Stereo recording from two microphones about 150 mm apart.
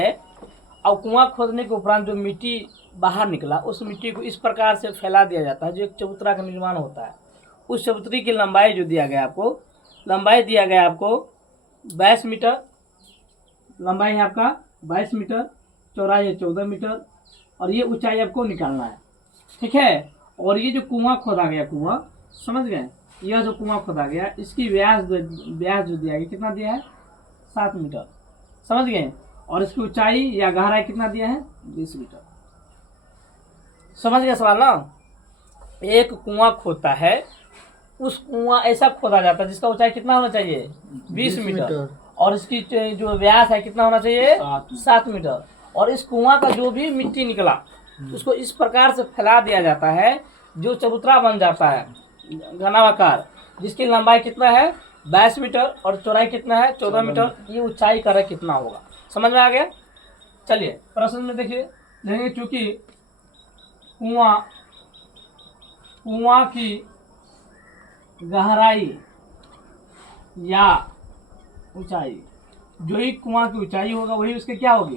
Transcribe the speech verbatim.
है। अब कुआं खोदने के उपरांत जो मिट्टी बाहर निकला उस मिट्टी को इस प्रकार से फैला दिया जाता है, जो एक चबूतरा का निर्माण होता है। उस चबूतरी की लंबाई जो दिया गया आपको, लंबाई दिया गया आपको बाईस मीटर, लंबाई है आपका बाईस मीटर, चौड़ाई है चौदह मीटर और ये ऊंचाई आपको निकालना है, ठीक है। और ये जो कुआं खोदा गया, कुआं समझ गए, यह जो कुआं खोदा गया इसकी व्यास व्यास जो दिया गया कितना दिया है, सात मीटर, समझ गए। और इसकी ऊंचाई या गहराई कितना दिया है, बीस मीटर। समझ गए सवाल ना। एक कुआं खोदता है, उस कुआं ऐसा खोदा जाता है जिसका ऊंचाई कितना होना चाहिए, बीस मीटर और इसकी जो व्यास है कितना होना चाहिए, सात मीटर। और इस कुआं का जो भी मिट्टी निकला उसको इस प्रकार से फैला दिया जाता है जो चबूतरा बन जाता है घनावाकार, जिसकी लंबाई कितना है, बाईस मीटर और चौड़ाई कितना है, चौदह मीटर। ये ऊंचाई करे कितना होगा, समझ में आ गया। चलिए प्रश्न में देखिए, देखेंगे चूंकि कुआं कुआं की गहराई या ऊंचाई, जो ही कुआं की ऊंचाई होगा वही उसके क्या होगी,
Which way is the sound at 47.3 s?
20° left (ahead or behind).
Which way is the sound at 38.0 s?
20° left (ahead or behind).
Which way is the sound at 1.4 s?
10° left (ahead or behind).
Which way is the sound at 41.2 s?
20° left (ahead or behind).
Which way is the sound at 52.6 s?
20° left (ahead or behind).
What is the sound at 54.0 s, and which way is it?
A woman's voice, 20° left (ahead or behind).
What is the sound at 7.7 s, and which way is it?
Speech, 10° left (ahead or behind).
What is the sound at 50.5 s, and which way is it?
A man's voice, 85° left.